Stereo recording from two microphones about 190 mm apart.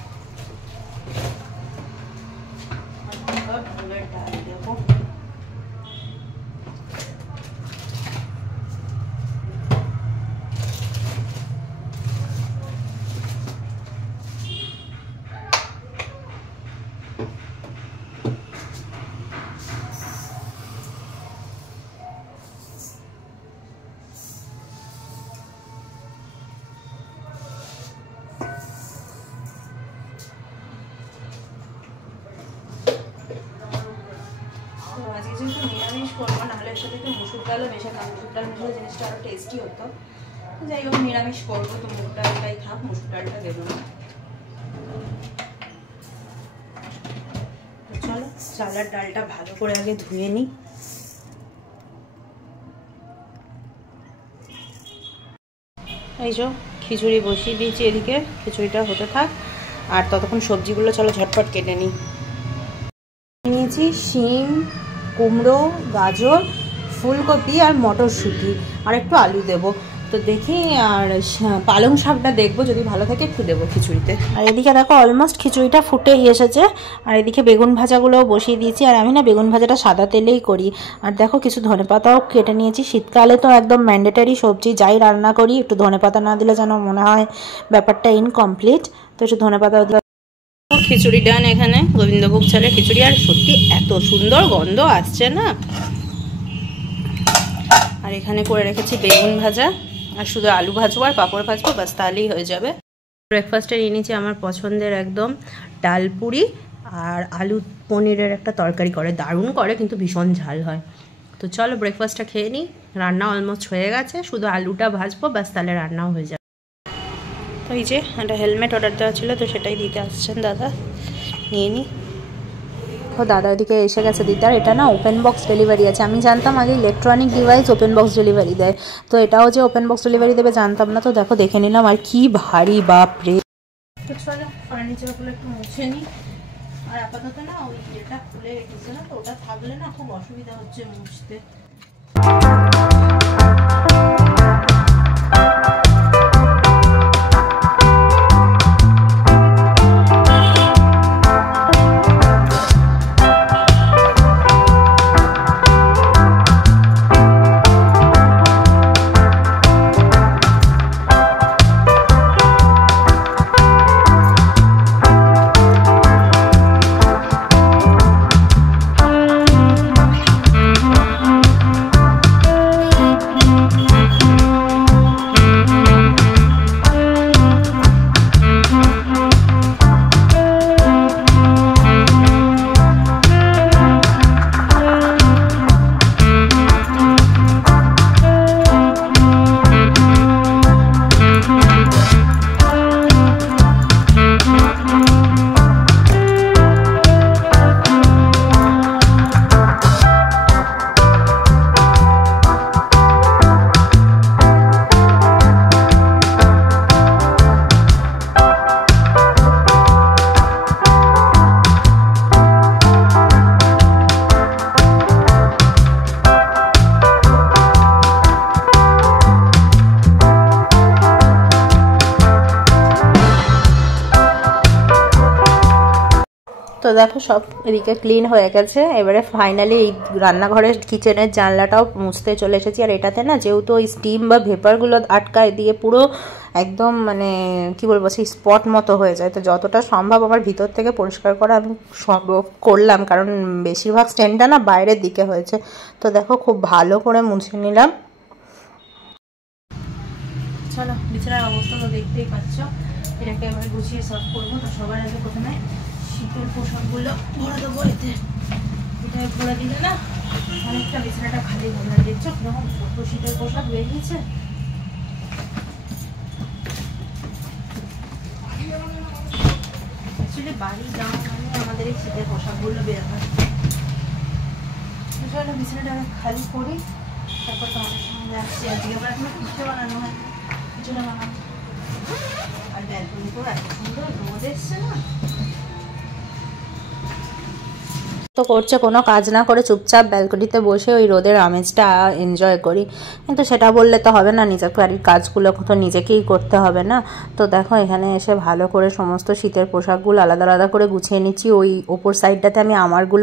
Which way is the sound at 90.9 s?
Centre (ahead or behind).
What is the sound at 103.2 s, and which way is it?
A woman's voice, 5° right (ahead or behind).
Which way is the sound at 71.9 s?
10° right (ahead or behind).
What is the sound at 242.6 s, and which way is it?
A woman's voice, 20° right (ahead or behind).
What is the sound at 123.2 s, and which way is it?
A woman's voice, 15° right (ahead or behind).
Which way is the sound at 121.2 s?
Centre (ahead or behind).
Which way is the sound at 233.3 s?
10° right (ahead or behind).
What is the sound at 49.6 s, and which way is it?
Speech, 55° left (ahead or behind).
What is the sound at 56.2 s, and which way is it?
Speech, 5° left (ahead or behind).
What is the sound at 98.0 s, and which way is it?
A woman's voice, 10° left (ahead or behind).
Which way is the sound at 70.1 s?
10° right (ahead or behind).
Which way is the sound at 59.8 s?
20° left (ahead or behind).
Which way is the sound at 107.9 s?
15° left (ahead or behind).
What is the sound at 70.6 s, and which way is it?
A woman's voice, 25° right (ahead or behind).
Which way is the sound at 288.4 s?
30° right (ahead or behind).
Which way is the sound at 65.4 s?
15° right (ahead or behind).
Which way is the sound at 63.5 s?
15° right (ahead or behind).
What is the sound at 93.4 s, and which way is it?
Speech, 5° left (ahead or behind).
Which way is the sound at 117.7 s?
5° left (ahead or behind).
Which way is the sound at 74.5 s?
25° right (ahead or behind).